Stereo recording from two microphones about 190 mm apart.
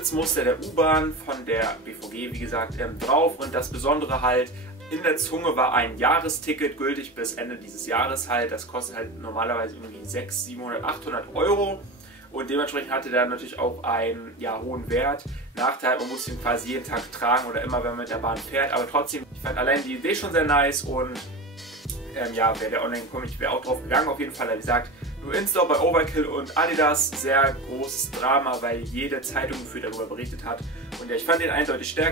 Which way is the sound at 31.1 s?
10° left (ahead or behind).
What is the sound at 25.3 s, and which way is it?
Speech, centre (ahead or behind).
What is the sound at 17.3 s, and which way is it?
Speech, 15° left (ahead or behind).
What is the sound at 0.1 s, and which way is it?
Speech, 5° left (ahead or behind).